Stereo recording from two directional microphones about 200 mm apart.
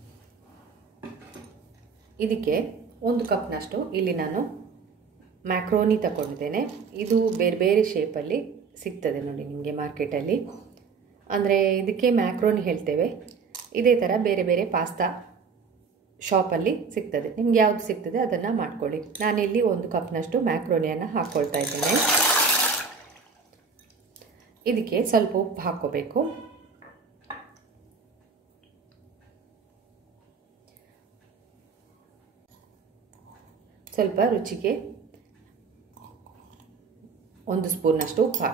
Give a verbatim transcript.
ಇದಕ್ಕೆ ಒಂದು ಕಪ್ನಷ್ಟು ಇಲ್ಲಿ ನಾನು ಮ್ಯಾಕ್ರೋನಿ ತಗೊಂಡಿದ್ದೇನೆ. ಇದು ಬೇರೆ ಬೇರೆ ಶೇಪಲ್ಲಿ ಸಿಗ್ತದೆ ನೋಡಿ ನಿಮಗೆ ಮಾರ್ಕೆಟಲ್ಲಿ. ಅಂದರೆ ಇದಕ್ಕೆ ಮ್ಯಾಕ್ರೋನಿ ಹೇಳ್ತೇವೆ. ಇದೇ ಥರ ಬೇರೆ ಬೇರೆ ಪಾಸ್ತಾ ಶಾಪಲ್ಲಿ ಸಿಗ್ತದೆ. ನಿಮ್ಗೆ ಯಾವುದು ಸಿಗ್ತದೆ ಅದನ್ನು ಮಾಡ್ಕೊಳ್ಳಿ. ನಾನಿಲ್ಲಿ ಒಂದು ಕಪ್ನಷ್ಟು ಮ್ಯಾಕ್ರೋನಿಯನ್ನು ಹಾಕ್ಕೊಳ್ತಾ ಇದ್ದೇನೆ. ಇದಕ್ಕೆ ಸ್ವಲ್ಪ ಉಪ್ಪು ಹಾಕ್ಕೋಬೇಕು. ಸ್ವಲ್ಪ ರುಚಿಗೆ ಒಂದು ಸ್ಪೂನ್ನಷ್ಟು ಉಪ್ಪು ಹಾಕಿ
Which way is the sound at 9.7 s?
40° right (ahead or behind).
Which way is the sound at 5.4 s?
45° right (ahead or behind).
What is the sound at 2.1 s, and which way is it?
A woman's voice, 45° right (ahead or behind).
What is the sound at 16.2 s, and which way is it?
A woman's voice, 40° right (ahead or behind).